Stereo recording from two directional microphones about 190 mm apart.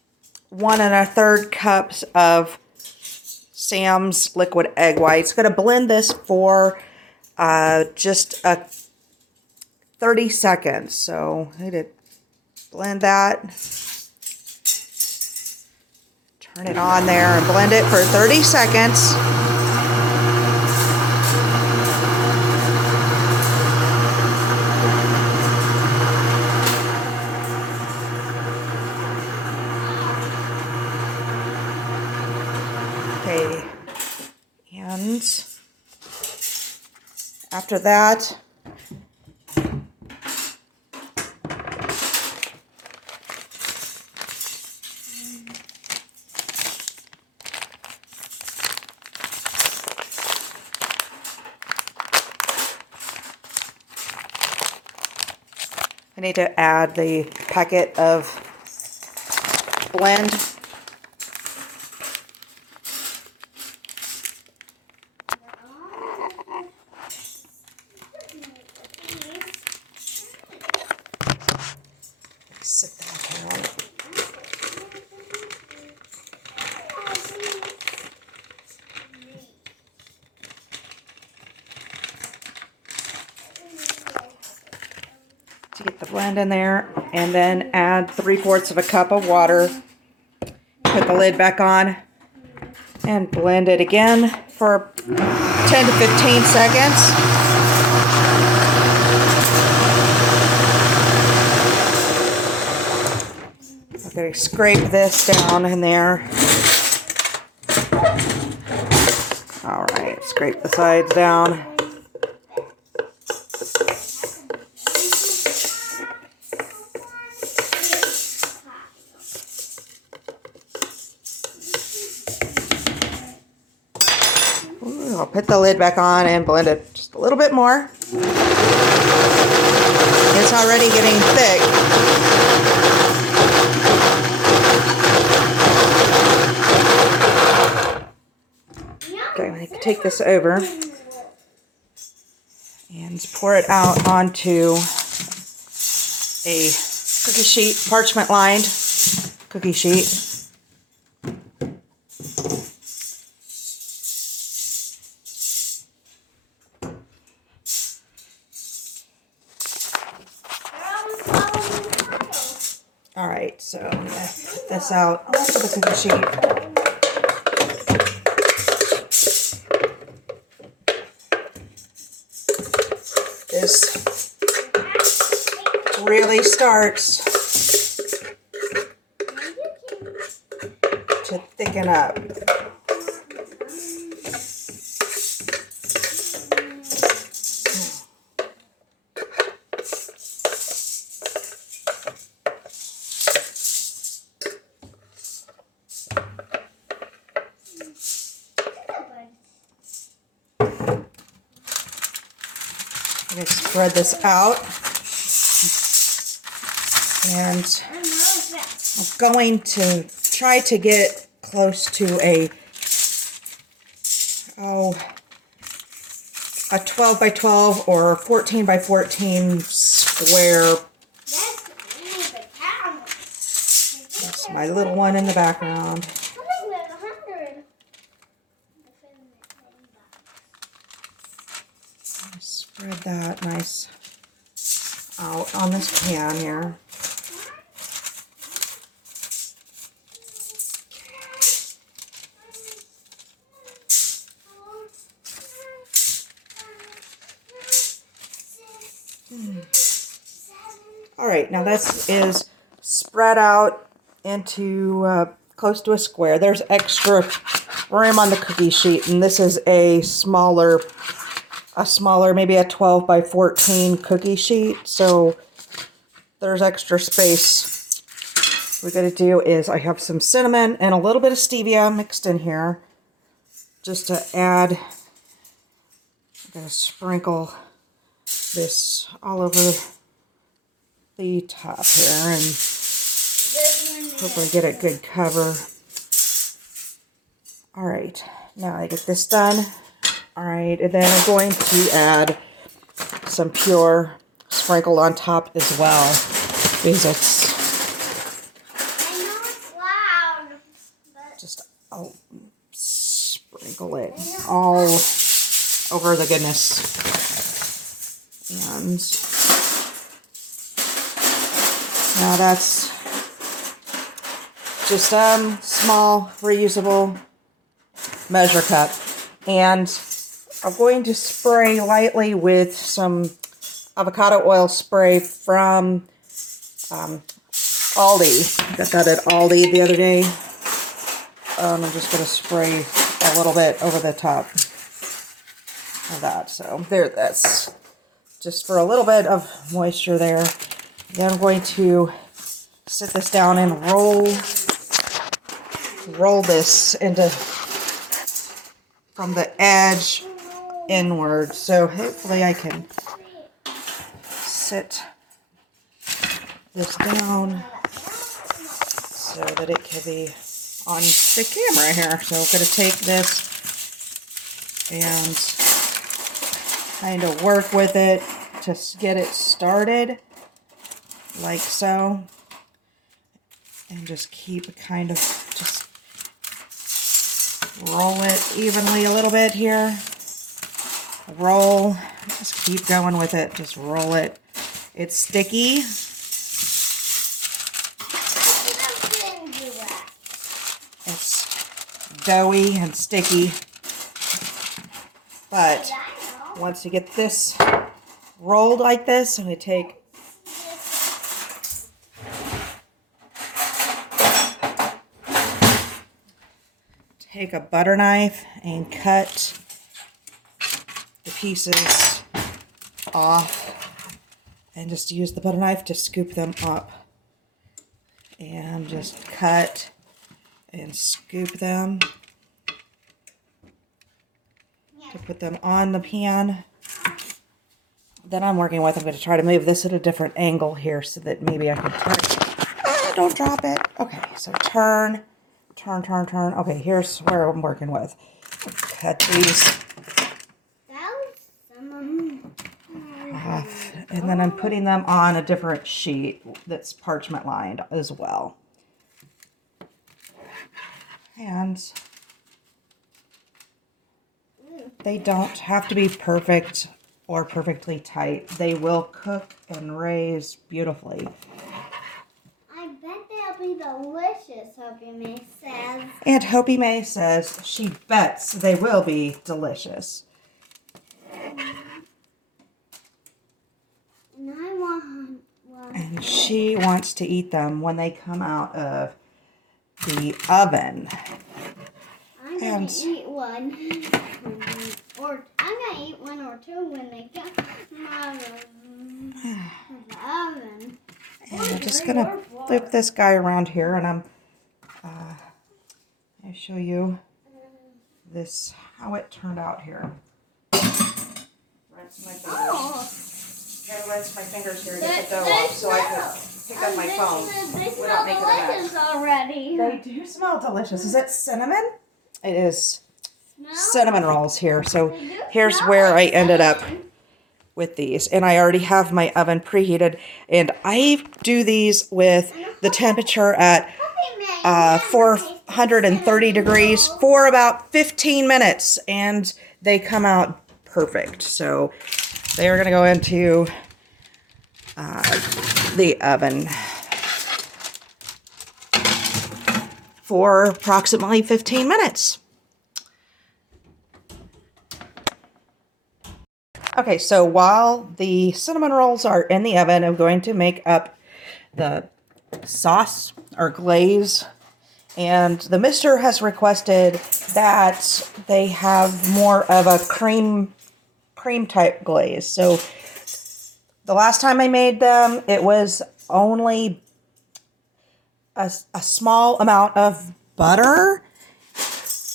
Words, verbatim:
one and a third cups of Sam's liquid egg whites. Going to blend this for uh, just a thirty seconds. So I need to blend that. Turn it on there and blend it for thirty seconds. Okay, and after that, I need to add the packet of blend. Sit that down. To get the blend in there, and then add three fourths of a cup of water. Put the lid back on and blend it again for ten to fifteen seconds. I'm going to scrape this down in there. All right, scrape the sides down. Ooh, I'll put the lid back on and blend it just a little bit more. It's already getting thick. Okay, I'm going to take this over and pour it out onto a cookie sheet, parchment lined cookie sheet. All right, so I'm going to put this out onto the cookie sheet. This really starts to thicken up. I'm going to spread this out, and I'm going to try to get close to a oh a twelve by twelve or fourteen by fourteen square. That's my little one in the background. Spread that nice out on this pan here. Mm. All right, now this is spread out into uh, close to a square. There's extra room on the cookie sheet, and this is a smaller a smaller, maybe a twelve by fourteen cookie sheet, so there's extra space. What we're going to do is I have some cinnamon and a little bit of stevia mixed in here just to add. I'm going to sprinkle this all over the top here and hopefully get a good cover. All right, now I get this done. All right, and then I'm going to add some pure sprinkled on top as well, because it's... I know it's loud. Just I'll sprinkle it all over the goodness. And now that's just a um, small reusable measure cup. And I'm going to spray lightly with some avocado oil spray from um, Aldi. Got that at Aldi the other day. Um, I'm just going to spray a little bit over the top of that. So there, that's just for a little bit of moisture there. Then I'm going to sit this down and roll, roll this into, from the edge inward. So hopefully I can sit this down so that it can be on the camera here. So I'm going to take this and kind of work with it to get it started like so, and just keep kind of just roll it evenly a little bit here. Roll, just keep going with it, just roll it. It's sticky. It's doughy and sticky, but once you get this rolled like this, I'm going to take take a butter knife and cut the pieces off, and just use the butter knife to scoop them up, and just cut and scoop them to put them on the pan. Then I'm working with, I'm going to try to move this at a different angle here so that maybe I can turn. Ah, don't drop it. Okay, so turn, turn, turn, turn. Okay, here's where I'm working with. Cut these off, and then I'm putting them on a different sheet that's parchment lined as well. And they don't have to be perfect or perfectly tight. They will cook and raise beautifully. I bet they'll be delicious, Hopi May says. And Hopi May says she bets they will be delicious. And I want one. And she wants to eat them when they come out of the oven. I'm gonna and eat one, or I'm gonna eat one or two when they come out of the oven. And I'm just gonna flip this guy around here, and I'm uh, I'll show you this how it turned out here. Rinse my fingers. Oh. Gotta rinse my fingers here to get the dough off so I can pick up my phone. They smell delicious already. They do smell delicious. Is it cinnamon? It is cinnamon rolls here. So here's where I ended up with these. And I already have my oven preheated. And I do these with the temperature at uh, four hundred thirty degrees for about fifteen minutes. And they come out perfect. So they are going to go into uh, the oven for approximately fifteen minutes. Okay, so while the cinnamon rolls are in the oven, I'm going to make up the sauce or glaze. And the mister has requested that they have more of a cream cream type glaze. So the last time I made them, it was only a, a small amount of butter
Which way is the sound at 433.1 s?
15° left (ahead or behind).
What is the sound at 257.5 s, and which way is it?
Speech, 15° right (ahead or behind).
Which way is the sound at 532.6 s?
5° right (ahead or behind).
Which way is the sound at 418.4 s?
35° right (ahead or behind).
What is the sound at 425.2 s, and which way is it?
Speech, 50° right (ahead or behind).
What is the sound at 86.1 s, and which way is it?
Speech, centre (ahead or behind).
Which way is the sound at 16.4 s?
5° right (ahead or behind).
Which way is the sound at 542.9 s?
5° right (ahead or behind).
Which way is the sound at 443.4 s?
50° left (ahead or behind).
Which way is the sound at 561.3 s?
5° right (ahead or behind).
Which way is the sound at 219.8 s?
75° right (ahead or behind).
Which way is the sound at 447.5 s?
40° left (ahead or behind).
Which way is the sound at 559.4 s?
10° left (ahead or behind).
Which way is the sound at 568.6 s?
10° left (ahead or behind).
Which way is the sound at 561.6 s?
10° left (ahead or behind).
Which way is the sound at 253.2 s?
10° right (ahead or behind).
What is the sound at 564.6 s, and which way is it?
Speech, 5° left (ahead or behind).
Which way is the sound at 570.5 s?
20° right (ahead or behind).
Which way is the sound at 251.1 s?
40° right (ahead or behind).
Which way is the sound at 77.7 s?
60° right (ahead or behind).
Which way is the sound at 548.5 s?
Centre (ahead or behind).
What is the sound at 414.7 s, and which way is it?
Speech, 40° right (ahead or behind).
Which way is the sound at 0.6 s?
10° right (ahead or behind).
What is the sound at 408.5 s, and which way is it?
Speech, 35° right (ahead or behind).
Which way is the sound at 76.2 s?
65° right (ahead or behind).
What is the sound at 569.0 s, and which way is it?
Speech, 10° right (ahead or behind).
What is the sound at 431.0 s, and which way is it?
Speech, 10° left (ahead or behind).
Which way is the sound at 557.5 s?
15° right (ahead or behind).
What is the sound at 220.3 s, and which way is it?
Speech, 60° right (ahead or behind).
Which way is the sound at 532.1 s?
35° right (ahead or behind).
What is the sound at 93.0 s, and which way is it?
Speech, 5° right (ahead or behind).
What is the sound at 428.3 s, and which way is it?
Speech, 30° right (ahead or behind).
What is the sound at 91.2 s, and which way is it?
Speech, centre (ahead or behind).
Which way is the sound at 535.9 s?
10° right (ahead or behind).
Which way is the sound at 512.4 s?
45° left (ahead or behind).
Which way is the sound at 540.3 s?
5° right (ahead or behind).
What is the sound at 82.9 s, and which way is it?
Typewriter, 75° right (ahead or behind).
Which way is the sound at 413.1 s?
45° right (ahead or behind).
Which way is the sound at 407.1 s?
45° right (ahead or behind).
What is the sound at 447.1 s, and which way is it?
A woman's voice, 20° left (ahead or behind).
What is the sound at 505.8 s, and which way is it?
A woman's voice, 35° left (ahead or behind).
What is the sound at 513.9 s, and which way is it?
A woman's voice, 35° left (ahead or behind).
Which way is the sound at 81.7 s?
65° right (ahead or behind).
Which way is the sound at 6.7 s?
5° right (ahead or behind).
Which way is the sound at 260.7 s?
10° right (ahead or behind).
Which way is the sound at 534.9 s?
10° right (ahead or behind).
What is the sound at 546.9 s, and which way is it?
A child's voice, 5° right (ahead or behind).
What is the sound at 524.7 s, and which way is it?
A child's voice, centre (ahead or behind).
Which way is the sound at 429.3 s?
30° right (ahead or behind).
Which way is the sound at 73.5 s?
65° right (ahead or behind).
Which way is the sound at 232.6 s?
60° right (ahead or behind).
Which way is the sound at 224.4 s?
60° right (ahead or behind).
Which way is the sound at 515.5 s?
5° left (ahead or behind).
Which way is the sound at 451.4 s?
45° left (ahead or behind).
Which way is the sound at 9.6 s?
10° right (ahead or behind).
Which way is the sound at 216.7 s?
65° right (ahead or behind).